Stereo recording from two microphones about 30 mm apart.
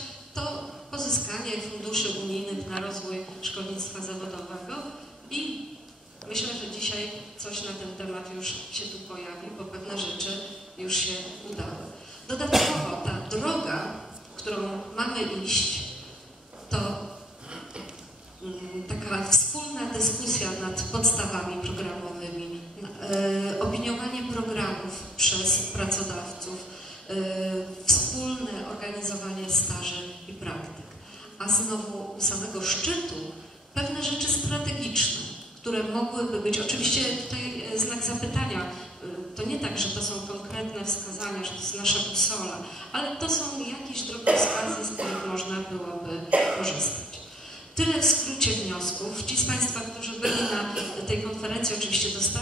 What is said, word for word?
to pozyskanie funduszy unijnych na rozwój szkolnictwa zawodowego i myślę, że dzisiaj coś na ten temat już się tu pojawi, bo pewne rzeczy już się udały. Dodatkowo ta droga, którą mamy iść, to taka wspólna dyskusja nad podstawami programowymi, opiniowanie programów przez pracodawców, wspólne organizowanie staży i praktyk. A znowu u samego szczytu pewne rzeczy strategiczne, które mogłyby być, oczywiście tutaj znak zapytania, to nie tak, że to są konkretne wskazania, że to jest nasza busola, ale to są jakieś drogowskazy, z których można byłoby korzystać. Tyle w skrócie wniosków. Ci z Państwa, którzy byli na tej konferencji, oczywiście dostali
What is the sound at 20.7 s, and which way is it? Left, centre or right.
A woman's voice, centre.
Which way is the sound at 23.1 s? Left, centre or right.
Centre.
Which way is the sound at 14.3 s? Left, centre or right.
Centre.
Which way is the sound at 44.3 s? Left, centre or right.
Right.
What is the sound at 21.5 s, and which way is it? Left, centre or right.
Music, centre.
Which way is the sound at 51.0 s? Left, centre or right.
Centre.